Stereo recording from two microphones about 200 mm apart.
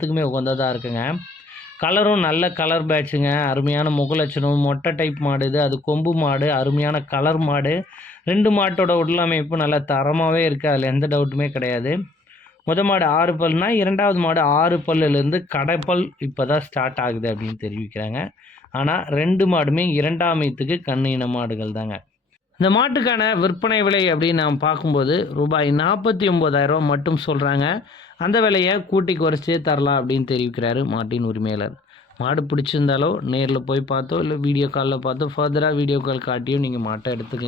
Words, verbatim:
எல்லாத்துக்குமே உகந்ததாக இருக்குங்க. கலரும் நல்ல கலர் பேட்சுங்க, அருமையான முகலட்சணம், மொட்டை டைப் மாடு இது, அது கொம்பு மாடு, அருமையான கலர் மாடு. ரெண்டு மாட்டோட உடலமைப்பு நல்லா தரமாகவே இருக்குது, அதில் எந்த டவுட்டுமே கிடையாது. முத மாடு ஆறு பல்னால் இரண்டாவது மாடு ஆறு பல்லுலேருந்து கடைப்பல் இப்போ தான் ஸ்டார்ட் ஆகுது அப்படின்னு தெரிவிக்கிறாங்க. ஆனால் ரெண்டு மாடுமே இரண்டாமயத்துக்கு கண்ணு இன மாடுகள் தாங்க. இந்த மாட்டுக்கான விற்பனை விலை அப்படின்னு நாம் பார்க்கும்போது ரூபாய் நாற்பத்தி ஒம்பதாயிரரூவா மட்டும் சொல்கிறாங்க. அந்த விலையை கூட்டி குறைச்சி தரலாம் அப்படின்னு தெரிவிக்கிறாரு மாட்டின் உரிமையாளர். மாடு பிடிச்சிருந்தாலோ நேரில் போய் பார்த்தோ இல்லை வீடியோ காலில் பார்த்தோ ஃபர்தராக வீடியோ கால் காட்டியும் நீங்கள் மாட்டை எடுத்துக்கலாம்.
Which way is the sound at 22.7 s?
20° left (ahead or behind).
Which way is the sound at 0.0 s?
10° left (ahead or behind).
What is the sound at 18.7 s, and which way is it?
Speech, 5° left (ahead or behind).